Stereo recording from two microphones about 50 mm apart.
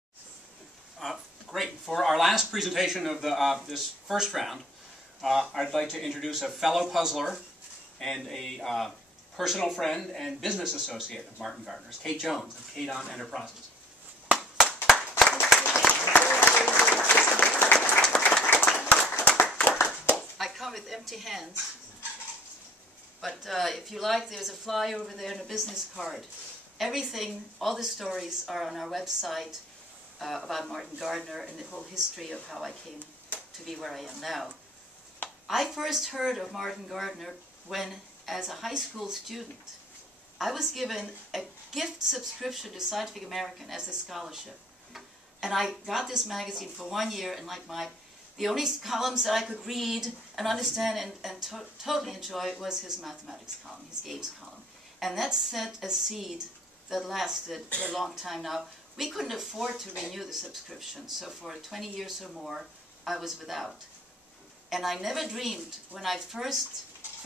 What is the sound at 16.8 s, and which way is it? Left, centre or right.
Applause, left.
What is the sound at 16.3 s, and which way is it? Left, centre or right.
Applause, left.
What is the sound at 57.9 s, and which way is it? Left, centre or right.
Speech, centre.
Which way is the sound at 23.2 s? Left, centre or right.
Centre.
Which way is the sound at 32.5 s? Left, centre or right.
Centre.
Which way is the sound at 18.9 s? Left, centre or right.
Left.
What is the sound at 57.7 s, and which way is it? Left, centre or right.
Speech, left.